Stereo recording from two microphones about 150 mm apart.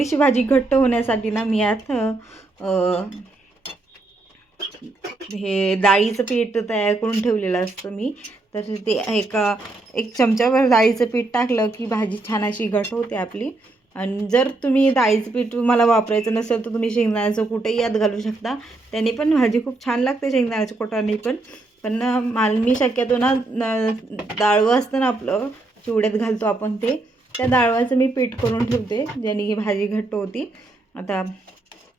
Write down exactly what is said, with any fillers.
अशी भाजी घट्ट होण्यासाठी ना मी यात हे डाळीचं पीठ तयार करून ठेवलेलं असतं मी, तर ते एका एक चमच्यावर डाळीचं पीठ टाकलं की भाजी छान अशी घट्ट होते आपली. आणि जर तुम्ही डाळीचं पीठ तुम्हाला वापरायचं नसेल तर तुम्ही शेंगदाण्याचं कुठेही यात घालू शकता, त्याने पण भाजी खूप छान लागते शेंगदाण्याच्या कुटाने पण. पण माल मी शक्यतो ना डाळवं असतं ना आपलं चिवड्यात घालतो आपण, ते त्या डाळवाचं मी पीठ करून ठेवते ज्याने की भाजी घट्ट होती. आता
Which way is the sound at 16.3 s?
5° left (ahead or behind).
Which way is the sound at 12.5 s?
10° left (ahead or behind).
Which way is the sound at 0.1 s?
15° left (ahead or behind).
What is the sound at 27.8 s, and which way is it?
Speech, 25° left (ahead or behind).